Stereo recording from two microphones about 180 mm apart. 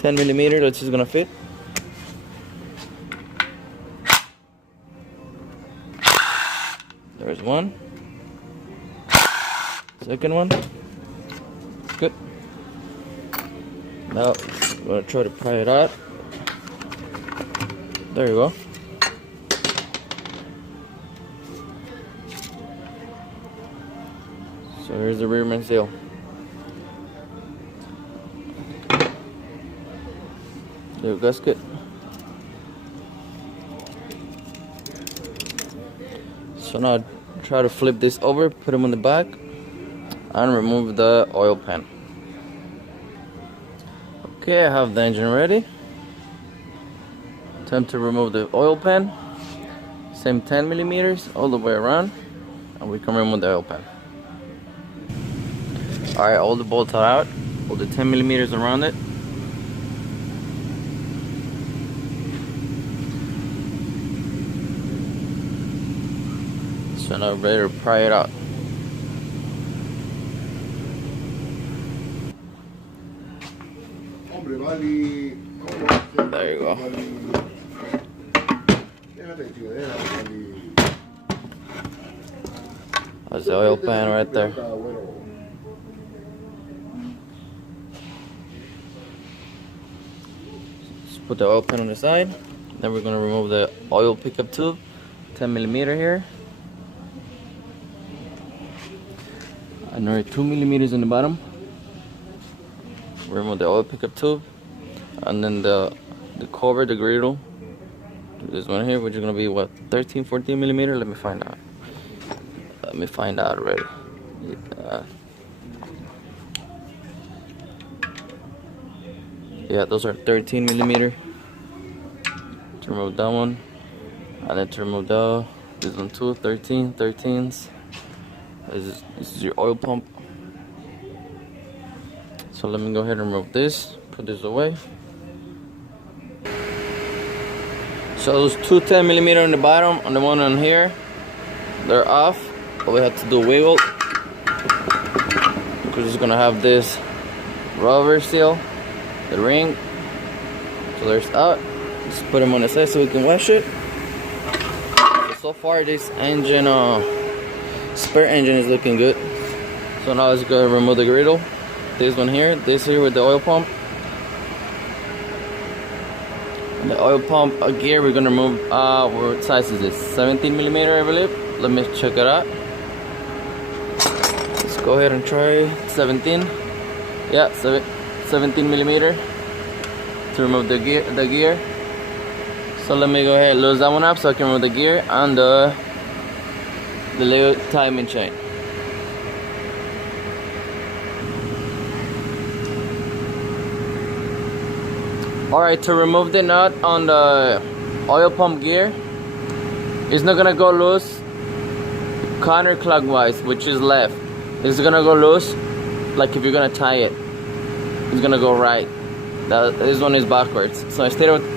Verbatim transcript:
ten millimeter, that's just gonna fit. There's one. Second one. Good. Now I'm gonna try to pry it out. There you go. So here's the rear mainsail. Little gasket. So now try to flip this over, put them on the back, and remove the oil pan. Okay, I have the engine ready. Time to remove the oil pan. Same ten millimeters all the way around, and we can remove the oil pan. Alright, all the bolts are out, all the ten millimeters around it. So now ready to pry it out. There you go. That's the oil pan right there. Just put the oil pan on the side. Then we're going to remove the oil pickup tube, ten millimeter here. Another two millimeters in the bottom. Remove the oil pickup tube, and then the the cover, the griddle. This one here, which is gonna be what, thirteen, fourteen millimeter. Let me find out. Let me find out already. Yeah, yeah, those are thirteen millimeter. To remove that one, and then to remove the this one too, thirteen, thirteens. This is, this is your oil pump. So let me go ahead and remove this, put this away. So those two ten millimeter on the bottom and the one on here, they're off. All we have to do wiggle, because it's gonna have this rubber seal, the ring. So there's out. Just put them on the side so we can wash it. So, so far this engine, uh, spare engine is looking good. So now let's go remove the griddle. This one here, this here with the oil pump. And the oil pump uh, gear we're gonna remove. Uh, what size is this? seventeen millimeter, I believe. Let me check it out. Let's go ahead and try seventeen. Yeah, seventeen millimeter to remove the gear. The gear. So let me go ahead and lose that one up so I can remove the gear and the the little timing chain. Alright, to remove the nut on the oil pump gear, it's not gonna go loose counterclockwise, which is left. It's gonna go loose like if you're gonna tie it. It's gonna go right. That, this one is backwards. So instead of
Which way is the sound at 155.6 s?
45° right (ahead or behind).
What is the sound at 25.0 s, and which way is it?
Speech, 35° right (ahead or behind).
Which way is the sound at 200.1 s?
25° right (ahead or behind).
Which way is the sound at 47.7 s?
25° right (ahead or behind).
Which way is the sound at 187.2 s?
35° right (ahead or behind).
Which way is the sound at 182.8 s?
30° right (ahead or behind).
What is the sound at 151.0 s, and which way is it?
Speech, 30° right (ahead or behind).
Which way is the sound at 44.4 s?
30° right (ahead or behind).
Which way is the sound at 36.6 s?
40° right (ahead or behind).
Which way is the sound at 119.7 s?
25° right (ahead or behind).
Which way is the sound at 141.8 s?
35° right (ahead or behind).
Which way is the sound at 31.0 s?
30° right (ahead or behind).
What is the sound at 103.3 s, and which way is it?
Speech, 30° right (ahead or behind).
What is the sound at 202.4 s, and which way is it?
Speech, 30° right (ahead or behind).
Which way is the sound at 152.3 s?
45° right (ahead or behind).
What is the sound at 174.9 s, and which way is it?
Speech, 40° right (ahead or behind).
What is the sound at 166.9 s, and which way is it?
Speech, 40° right (ahead or behind).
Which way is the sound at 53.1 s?
30° right (ahead or behind).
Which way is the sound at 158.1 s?
45° right (ahead or behind).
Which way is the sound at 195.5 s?
30° right (ahead or behind).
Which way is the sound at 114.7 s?
25° right (ahead or behind).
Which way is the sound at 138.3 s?
35° right (ahead or behind).